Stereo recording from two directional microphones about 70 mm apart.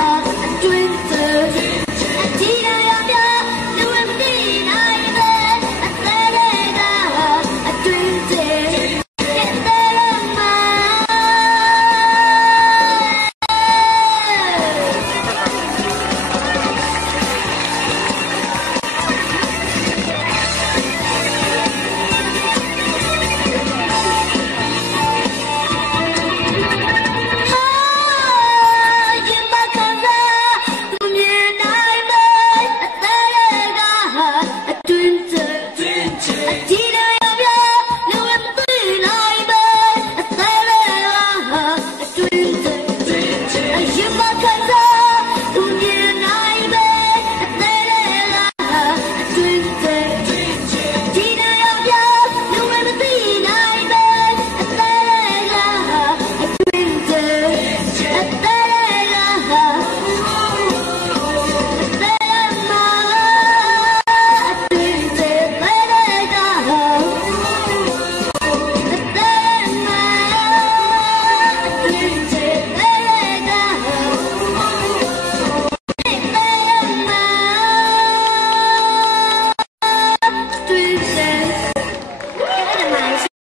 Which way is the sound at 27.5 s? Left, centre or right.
Left.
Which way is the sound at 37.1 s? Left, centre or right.
Left.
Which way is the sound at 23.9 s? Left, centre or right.
Left.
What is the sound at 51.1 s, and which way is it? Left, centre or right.
Music, left.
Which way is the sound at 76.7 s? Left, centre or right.
Left.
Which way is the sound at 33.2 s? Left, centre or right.
Left.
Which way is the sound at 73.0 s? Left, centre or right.
Left.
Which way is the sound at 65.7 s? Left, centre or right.
Left.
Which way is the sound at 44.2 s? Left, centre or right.
Left.